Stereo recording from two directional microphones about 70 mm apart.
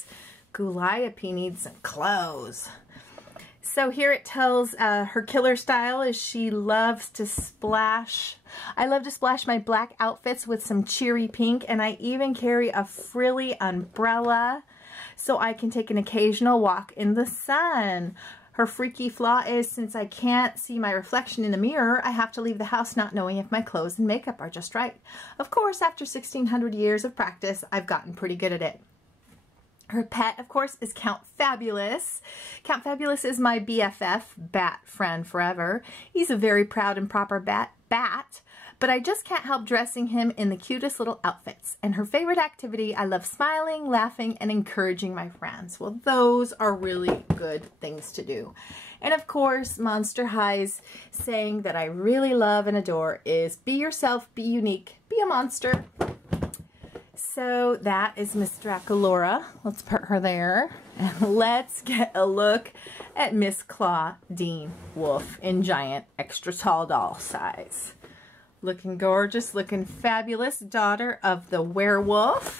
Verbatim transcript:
Calliope needs some clothes. So here it tells uh, her killer style is she loves to splash. I love to splash my black outfits with some cheery pink, and I even carry a frilly umbrella so I can take an occasional walk in the sun. Her freaky flaw is, since I can't see my reflection in the mirror, I have to leave the house not knowing if my clothes and makeup are just right. Of course, after sixteen hundred years of practice, I've gotten pretty good at it. Her pet, of course, is Count Fabulous. Count Fabulous is my B F F, bat friend forever. He's a very proud and proper bat, bat, but I just can't help dressing him in the cutest little outfits. And her favorite activity, I love smiling, laughing, and encouraging my friends. Well, those are really good things to do. And of course, Monster High's saying that I really love and adore is be yourself, be unique, be a monster. So that is Miss Draculaura. Let's put her there. And let's get a look at Miss Clawdeen Wolf in giant extra tall doll size. Looking gorgeous, looking fabulous, daughter of the werewolf.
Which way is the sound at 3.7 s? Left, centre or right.
Left.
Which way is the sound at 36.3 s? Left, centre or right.
Left.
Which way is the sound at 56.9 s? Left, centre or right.
Left.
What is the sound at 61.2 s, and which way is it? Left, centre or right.
A woman's voice, left.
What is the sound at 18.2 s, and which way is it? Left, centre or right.
Speech, left.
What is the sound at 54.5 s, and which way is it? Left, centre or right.
A woman's voice, left.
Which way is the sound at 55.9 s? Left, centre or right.
Centre.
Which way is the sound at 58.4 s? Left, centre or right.
Left.